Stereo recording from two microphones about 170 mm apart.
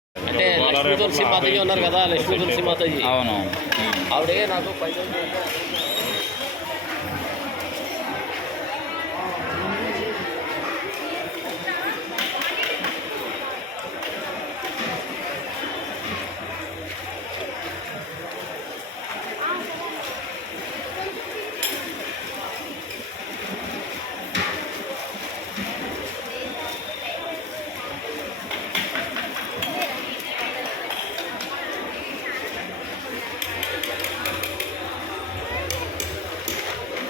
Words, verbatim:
అంటే లక్ష్మీ తులసి మాతయ్య ఉన్నారు కదా, లక్ష్మీ తులసి మాతయ్య. అవును, ఆవిడే నాకు పైసలు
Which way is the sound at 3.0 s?
5° left (ahead or behind).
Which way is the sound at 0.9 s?
65° right (ahead or behind).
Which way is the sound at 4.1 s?
25° right (ahead or behind).